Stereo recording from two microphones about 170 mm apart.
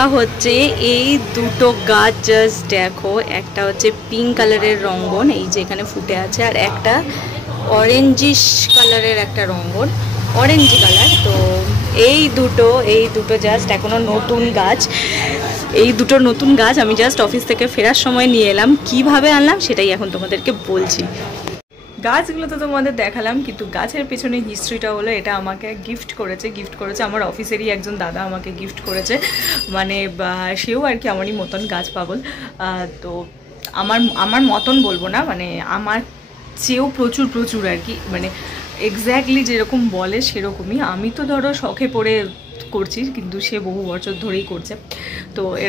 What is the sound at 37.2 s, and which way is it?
A woman's voice, centre (ahead or behind).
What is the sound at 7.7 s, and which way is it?
A woman's voice, 20° left (ahead or behind).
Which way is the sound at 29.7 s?
10° right (ahead or behind).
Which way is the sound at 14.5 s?
10° right (ahead or behind).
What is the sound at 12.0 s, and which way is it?
Speech, 10° right (ahead or behind).